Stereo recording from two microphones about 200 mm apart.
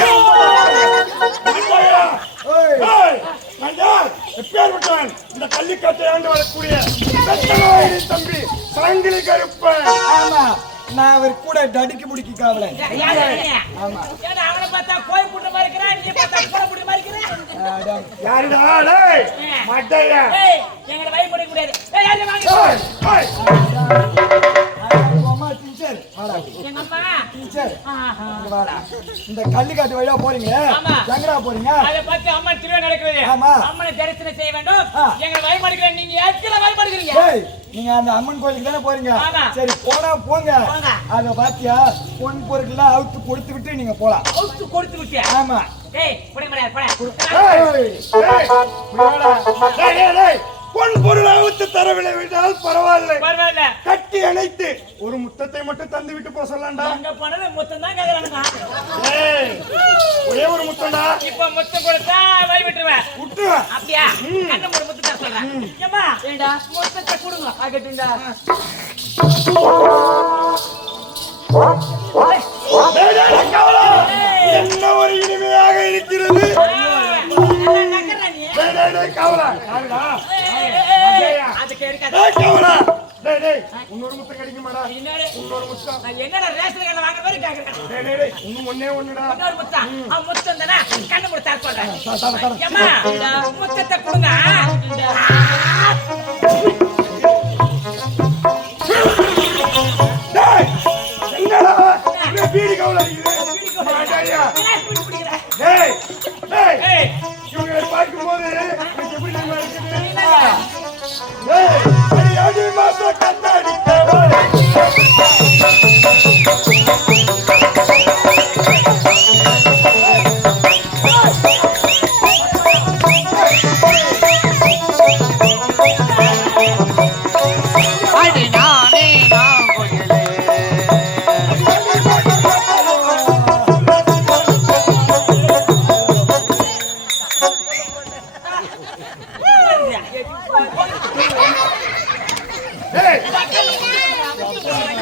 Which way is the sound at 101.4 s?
Centre (ahead or behind).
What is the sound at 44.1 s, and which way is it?
Speech, centre (ahead or behind).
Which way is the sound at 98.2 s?
Centre (ahead or behind).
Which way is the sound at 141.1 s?
40° left (ahead or behind).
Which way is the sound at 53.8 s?
Centre (ahead or behind).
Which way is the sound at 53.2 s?
15° left (ahead or behind).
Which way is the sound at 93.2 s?
25° left (ahead or behind).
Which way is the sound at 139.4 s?
55° right (ahead or behind).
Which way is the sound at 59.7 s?
55° right (ahead or behind).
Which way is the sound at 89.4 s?
15° left (ahead or behind).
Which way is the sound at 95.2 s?
10° left (ahead or behind).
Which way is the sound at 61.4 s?
20° left (ahead or behind).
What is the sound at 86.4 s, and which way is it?
Speech, 20° left (ahead or behind).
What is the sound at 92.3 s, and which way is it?
Speech, 10° left (ahead or behind).